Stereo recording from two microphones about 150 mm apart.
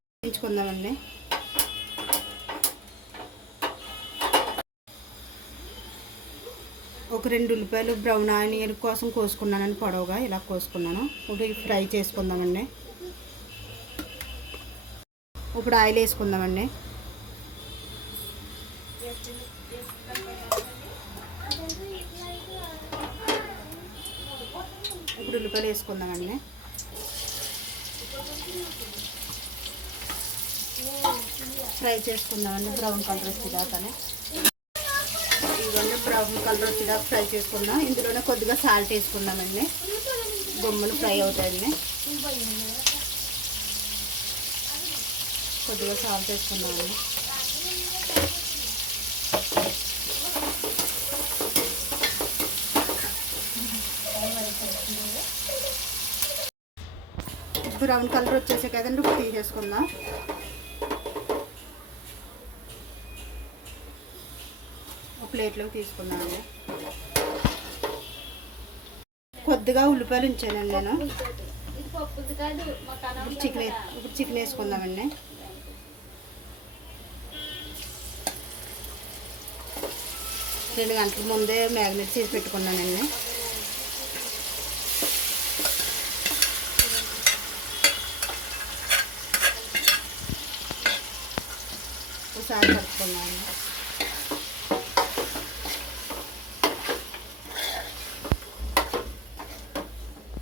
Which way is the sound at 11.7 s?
90° right.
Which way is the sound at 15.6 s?
55° right (ahead or behind).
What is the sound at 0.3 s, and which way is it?
Speech, 70° right (ahead or behind).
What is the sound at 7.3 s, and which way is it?
Speech, 85° right.